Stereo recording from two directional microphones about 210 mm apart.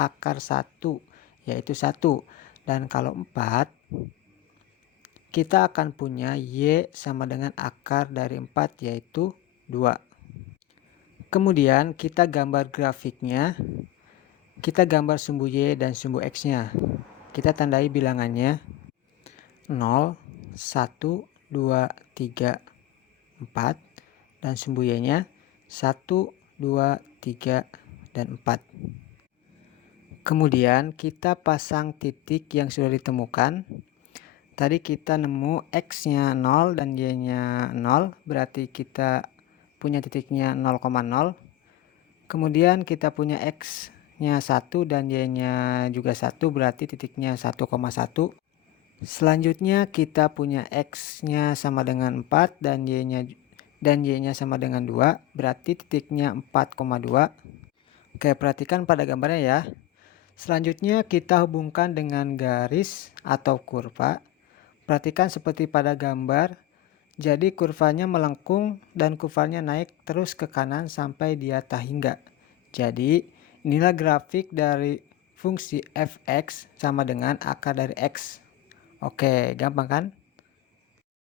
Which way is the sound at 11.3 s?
40° left (ahead or behind).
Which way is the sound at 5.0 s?
40° left (ahead or behind).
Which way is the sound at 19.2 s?
35° left (ahead or behind).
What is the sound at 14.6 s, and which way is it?
Speech, 40° left (ahead or behind).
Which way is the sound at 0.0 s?
40° left (ahead or behind).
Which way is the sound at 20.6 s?
40° left (ahead or behind).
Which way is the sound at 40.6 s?
40° left (ahead or behind).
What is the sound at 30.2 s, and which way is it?
Speech, 40° left (ahead or behind).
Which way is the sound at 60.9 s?
45° left (ahead or behind).